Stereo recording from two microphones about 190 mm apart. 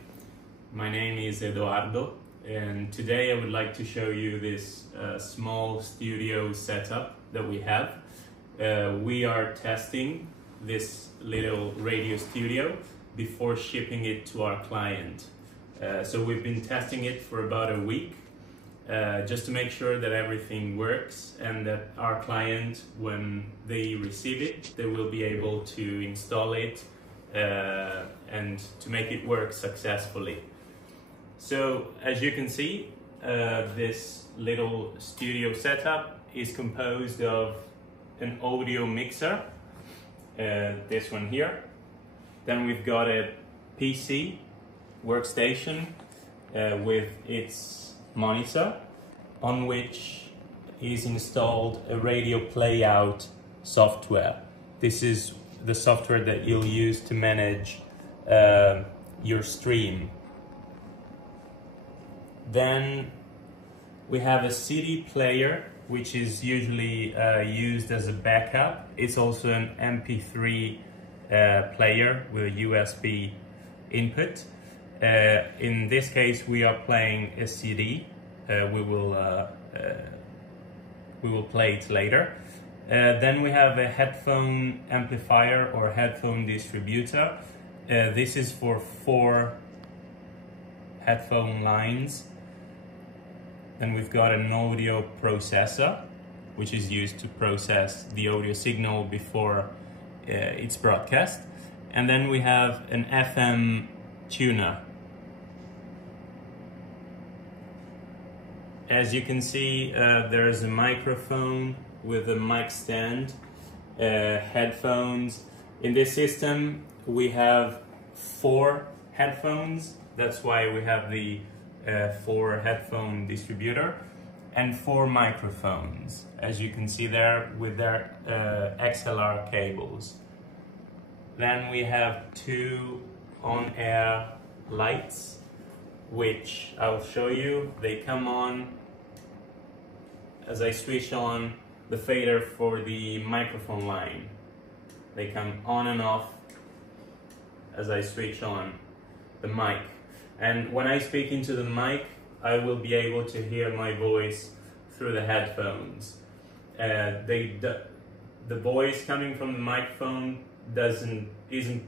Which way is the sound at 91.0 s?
55° left (ahead or behind).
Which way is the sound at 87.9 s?
55° left (ahead or behind).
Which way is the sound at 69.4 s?
60° left (ahead or behind).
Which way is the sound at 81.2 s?
60° left (ahead or behind).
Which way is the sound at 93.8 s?
50° left (ahead or behind).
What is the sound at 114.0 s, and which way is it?
Mantra, 25° left (ahead or behind).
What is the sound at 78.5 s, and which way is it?
Speech, 55° left (ahead or behind).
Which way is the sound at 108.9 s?
40° left (ahead or behind).